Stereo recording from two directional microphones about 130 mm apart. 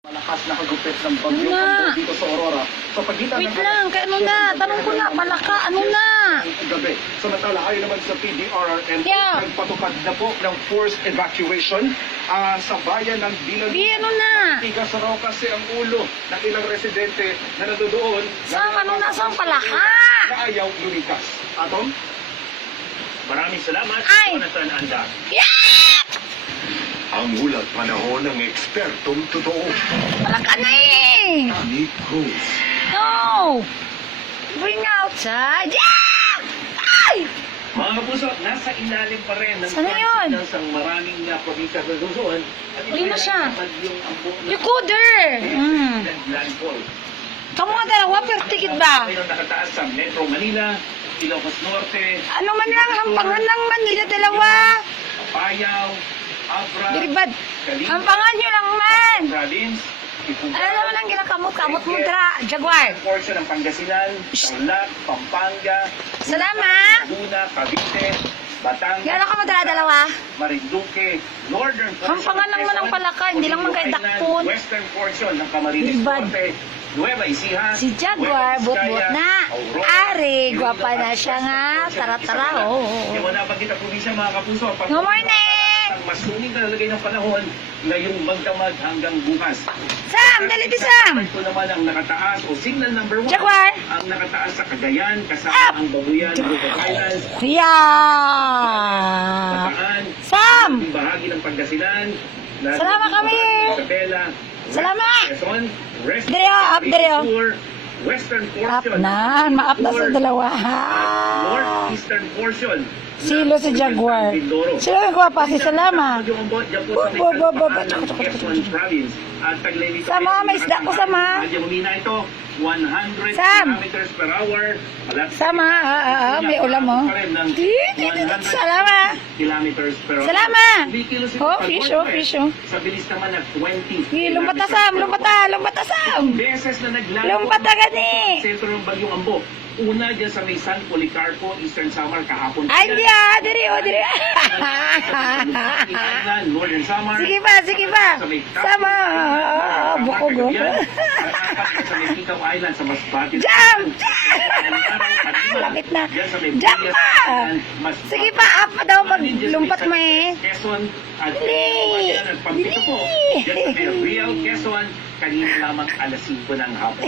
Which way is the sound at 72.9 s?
5° right (ahead or behind).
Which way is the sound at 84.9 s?
Centre (ahead or behind).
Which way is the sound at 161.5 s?
30° left (ahead or behind).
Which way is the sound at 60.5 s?
15° right (ahead or behind).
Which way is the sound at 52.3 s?
5° left (ahead or behind).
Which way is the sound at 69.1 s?
15° right (ahead or behind).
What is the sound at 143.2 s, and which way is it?
A woman's voice, 10° left (ahead or behind).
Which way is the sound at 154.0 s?
20° left (ahead or behind).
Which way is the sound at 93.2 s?
Centre (ahead or behind).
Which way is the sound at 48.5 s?
25° left (ahead or behind).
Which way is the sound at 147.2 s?
15° left (ahead or behind).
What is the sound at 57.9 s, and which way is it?
A woman's voice, 10° right (ahead or behind).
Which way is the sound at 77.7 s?
15° right (ahead or behind).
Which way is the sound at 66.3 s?
Centre (ahead or behind).